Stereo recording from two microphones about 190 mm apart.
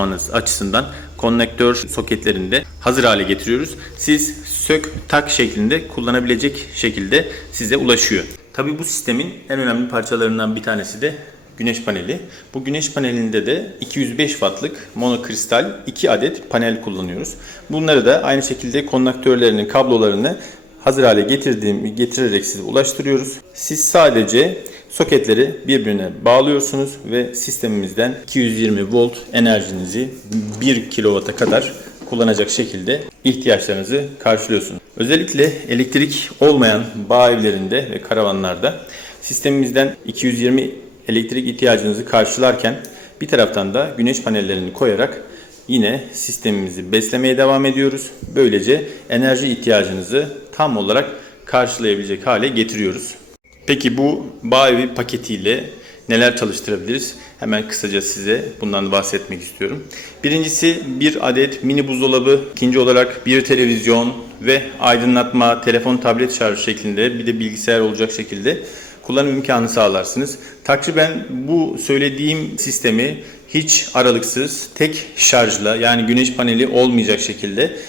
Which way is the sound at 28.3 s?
25° right (ahead or behind).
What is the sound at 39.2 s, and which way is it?
A man's voice, 10° right (ahead or behind).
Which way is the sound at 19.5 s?
10° right (ahead or behind).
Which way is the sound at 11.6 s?
10° right (ahead or behind).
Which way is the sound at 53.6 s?
Centre (ahead or behind).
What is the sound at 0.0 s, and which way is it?
Speech, 10° right (ahead or behind).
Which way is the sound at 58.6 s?
10° right (ahead or behind).